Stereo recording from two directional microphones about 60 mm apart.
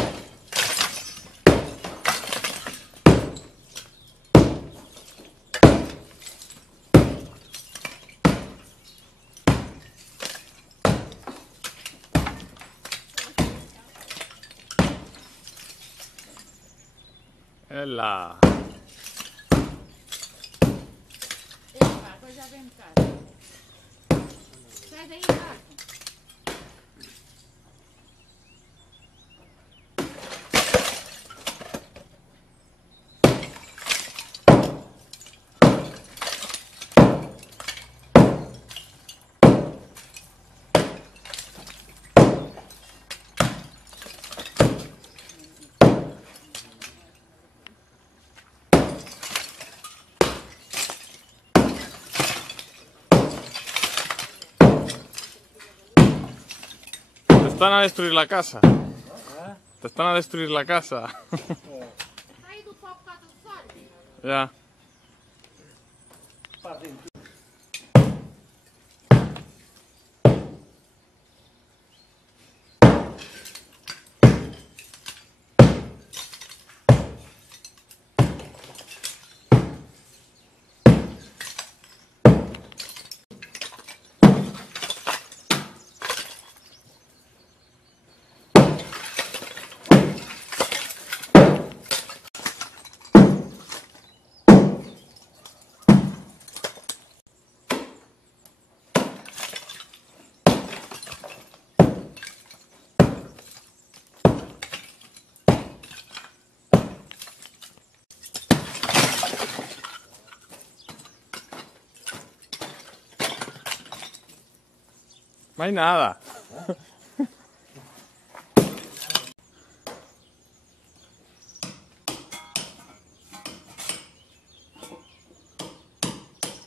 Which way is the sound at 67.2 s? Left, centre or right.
Centre.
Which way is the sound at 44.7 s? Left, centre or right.
Centre.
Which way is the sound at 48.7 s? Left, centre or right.
Centre.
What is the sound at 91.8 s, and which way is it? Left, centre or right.
Door, centre.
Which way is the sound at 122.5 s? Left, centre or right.
Left.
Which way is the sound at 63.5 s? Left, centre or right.
Centre.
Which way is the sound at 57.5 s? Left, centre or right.
Centre.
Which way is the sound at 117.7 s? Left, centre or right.
Centre.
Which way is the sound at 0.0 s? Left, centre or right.
Centre.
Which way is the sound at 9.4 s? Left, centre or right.
Centre.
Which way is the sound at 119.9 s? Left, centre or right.
Left.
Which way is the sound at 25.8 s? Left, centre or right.
Centre.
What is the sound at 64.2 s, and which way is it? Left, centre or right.
A man's voice, centre.